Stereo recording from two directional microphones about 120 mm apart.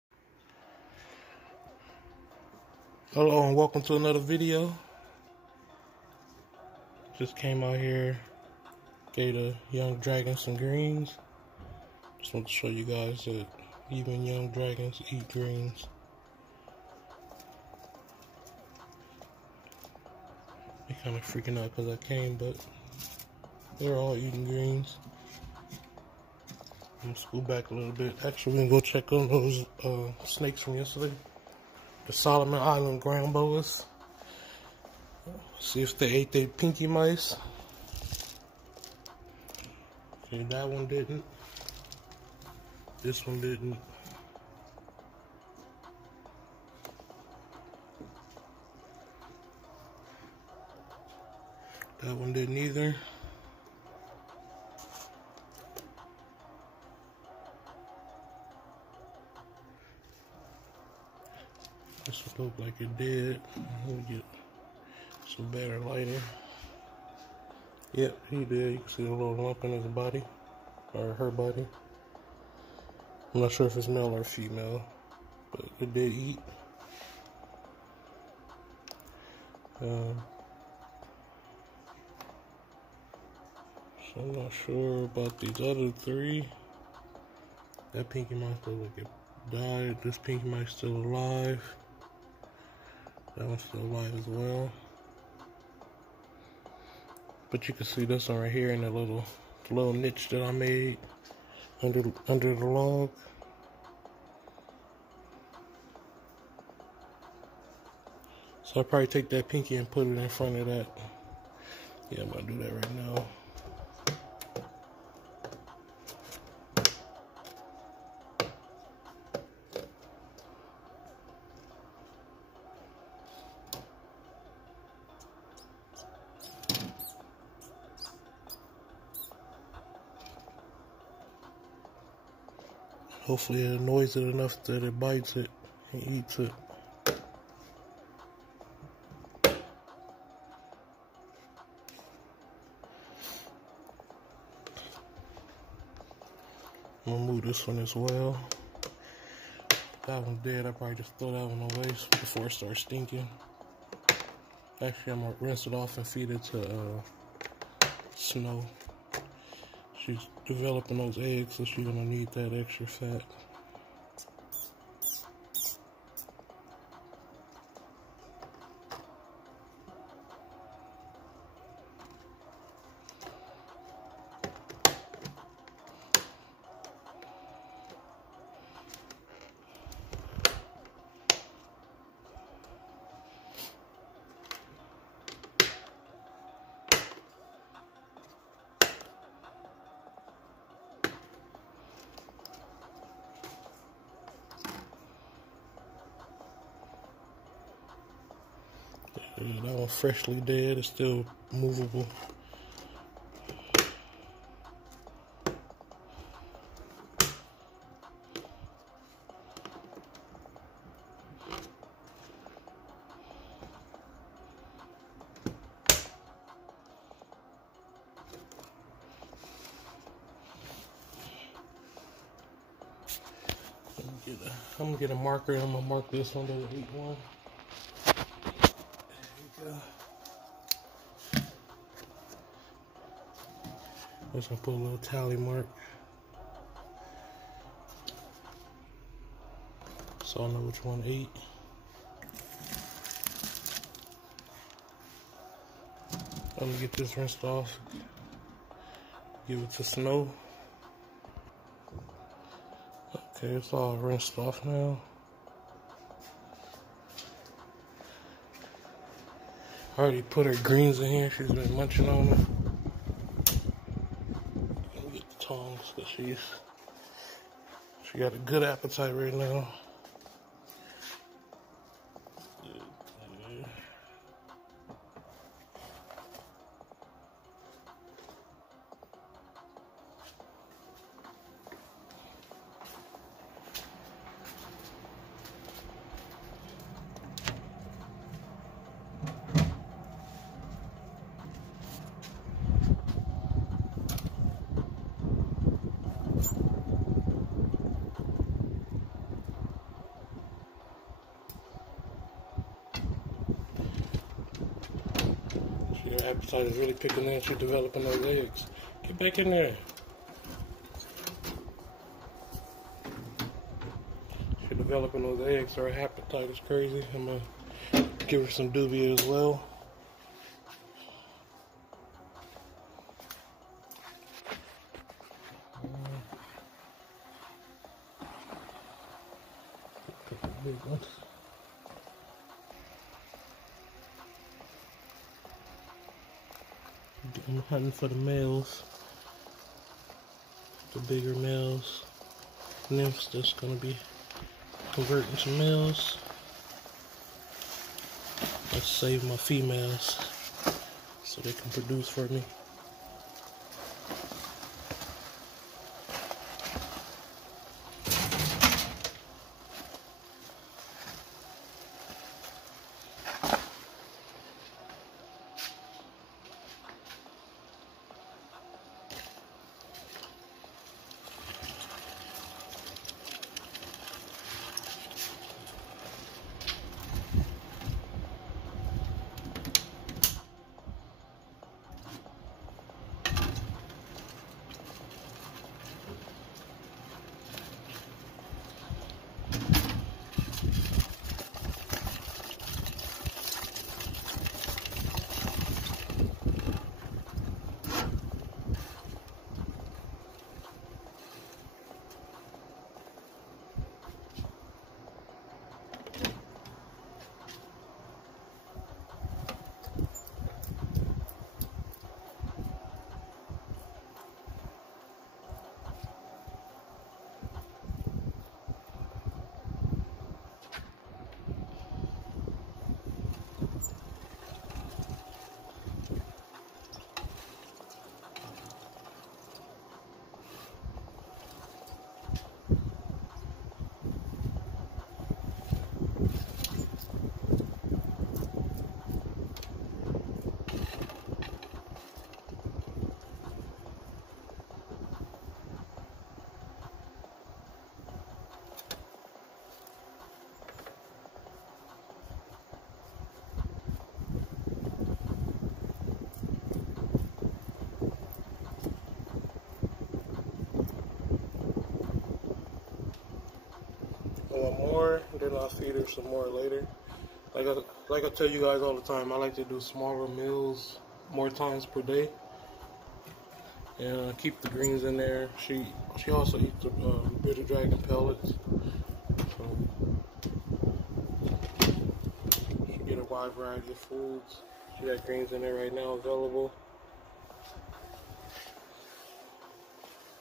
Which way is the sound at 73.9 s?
35° right (ahead or behind).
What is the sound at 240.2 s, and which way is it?
Speech, 35° left (ahead or behind).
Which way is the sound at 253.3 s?
15° right (ahead or behind).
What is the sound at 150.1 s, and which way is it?
Speech, 40° right (ahead or behind).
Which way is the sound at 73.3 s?
55° right (ahead or behind).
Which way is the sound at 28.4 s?
90° right.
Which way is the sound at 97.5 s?
10° right (ahead or behind).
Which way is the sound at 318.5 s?
90° right.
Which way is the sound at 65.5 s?
35° right (ahead or behind).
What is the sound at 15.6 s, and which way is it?
Speech, 90° right.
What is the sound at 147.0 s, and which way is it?
Speech, 20° right (ahead or behind).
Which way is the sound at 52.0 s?
35° right (ahead or behind).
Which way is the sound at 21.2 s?
20° right (ahead or behind).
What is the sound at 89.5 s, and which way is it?
Speech, 40° right (ahead or behind).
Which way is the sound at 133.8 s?
30° right (ahead or behind).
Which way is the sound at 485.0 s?
20° right (ahead or behind).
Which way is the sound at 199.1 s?
40° right (ahead or behind).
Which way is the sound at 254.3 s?
15° right (ahead or behind).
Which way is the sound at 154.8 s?
45° right (ahead or behind).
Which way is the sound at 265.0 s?
65° right (ahead or behind).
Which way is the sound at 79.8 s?
25° right (ahead or behind).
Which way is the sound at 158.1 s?
60° right (ahead or behind).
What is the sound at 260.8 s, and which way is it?
Speech, 55° right (ahead or behind).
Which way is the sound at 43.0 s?
20° right (ahead or behind).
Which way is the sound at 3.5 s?
35° right (ahead or behind).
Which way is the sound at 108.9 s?
30° right (ahead or behind).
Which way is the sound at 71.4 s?
35° right (ahead or behind).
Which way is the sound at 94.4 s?
15° right (ahead or behind).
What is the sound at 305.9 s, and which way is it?
Speech, 55° left (ahead or behind).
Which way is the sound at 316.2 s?
60° right (ahead or behind).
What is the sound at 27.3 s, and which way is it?
Speech, 10° right (ahead or behind).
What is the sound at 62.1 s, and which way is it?
Speech, 45° right (ahead or behind).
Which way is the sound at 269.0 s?
25° right (ahead or behind).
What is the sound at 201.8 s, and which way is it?
Speech, 30° right (ahead or behind).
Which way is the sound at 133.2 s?
55° right (ahead or behind).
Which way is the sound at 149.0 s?
25° right (ahead or behind).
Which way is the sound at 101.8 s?
45° right (ahead or behind).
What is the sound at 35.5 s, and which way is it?
Speech, 45° right (ahead or behind).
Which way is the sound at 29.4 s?
90° right.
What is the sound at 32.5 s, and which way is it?
Speech, 35° right (ahead or behind).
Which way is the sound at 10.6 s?
25° right (ahead or behind).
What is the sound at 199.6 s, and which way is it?
Speech, 40° right (ahead or behind).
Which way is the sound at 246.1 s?
20° left (ahead or behind).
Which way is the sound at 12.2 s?
65° right (ahead or behind).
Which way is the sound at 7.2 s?
10° left (ahead or behind).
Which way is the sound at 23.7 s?
40° right (ahead or behind).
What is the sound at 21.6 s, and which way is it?
Speech, 40° right (ahead or behind).